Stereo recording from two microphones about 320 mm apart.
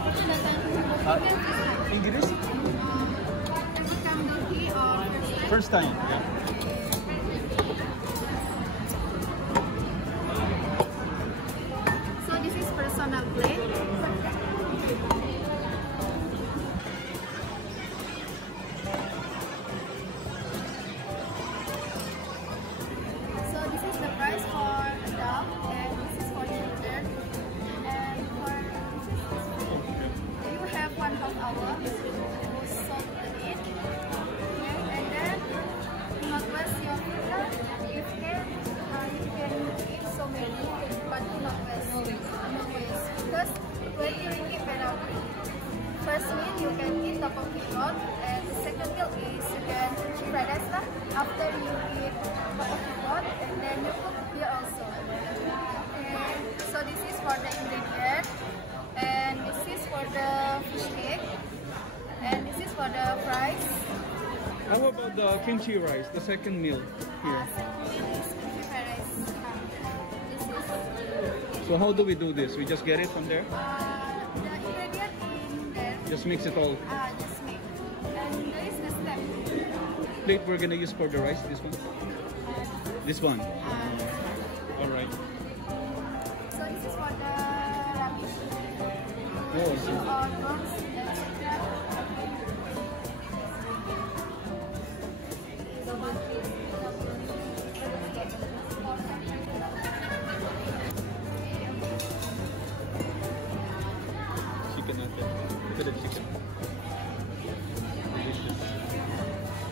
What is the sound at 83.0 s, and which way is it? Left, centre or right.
Speech, left.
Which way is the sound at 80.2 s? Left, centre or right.
Left.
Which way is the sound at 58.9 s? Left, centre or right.
Centre.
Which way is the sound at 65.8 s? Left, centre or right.
Left.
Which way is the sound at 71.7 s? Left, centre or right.
Left.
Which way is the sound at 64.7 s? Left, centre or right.
Left.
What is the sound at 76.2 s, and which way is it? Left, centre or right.
Speech, left.